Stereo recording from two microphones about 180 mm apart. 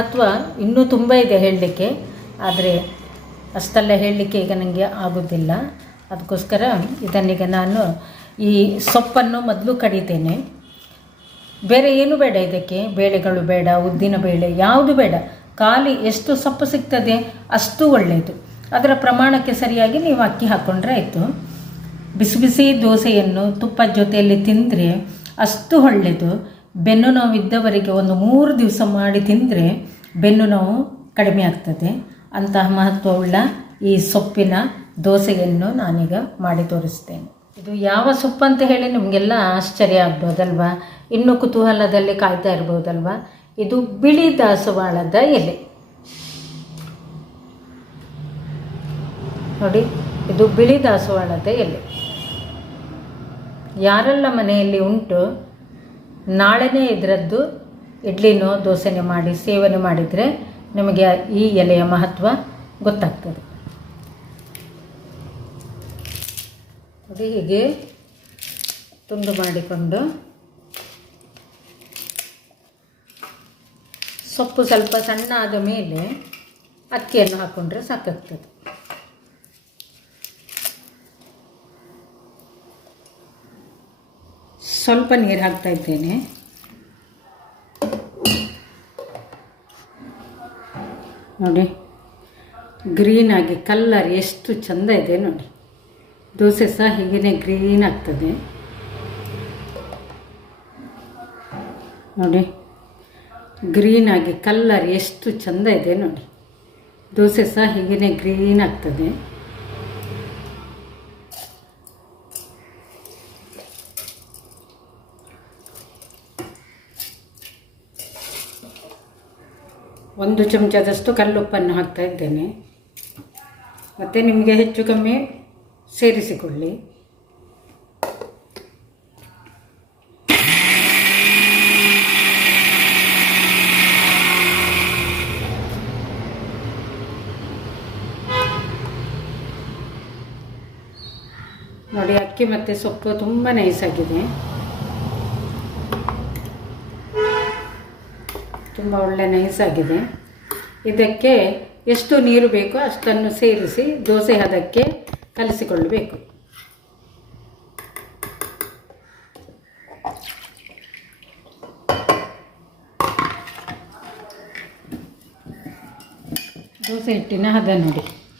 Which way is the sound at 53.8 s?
10° right (ahead or behind).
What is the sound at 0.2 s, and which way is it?
A woman's voice, 5° left (ahead or behind).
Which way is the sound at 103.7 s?
90° left.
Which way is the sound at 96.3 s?
90° left.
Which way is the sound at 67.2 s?
50° left (ahead or behind).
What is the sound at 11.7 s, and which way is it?
A woman's voice, 5° left (ahead or behind).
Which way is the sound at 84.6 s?
75° left (ahead or behind).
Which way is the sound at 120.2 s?
90° left.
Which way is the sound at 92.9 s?
90° left.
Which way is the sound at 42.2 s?
5° right (ahead or behind).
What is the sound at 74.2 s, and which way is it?
Speech, 50° left (ahead or behind).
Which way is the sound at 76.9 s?
50° left (ahead or behind).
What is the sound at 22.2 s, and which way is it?
A woman's voice, 5° left (ahead or behind).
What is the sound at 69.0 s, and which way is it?
Speech, 45° left (ahead or behind).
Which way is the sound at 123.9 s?
80° left.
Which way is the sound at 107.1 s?
90° left.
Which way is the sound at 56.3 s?
10° right (ahead or behind).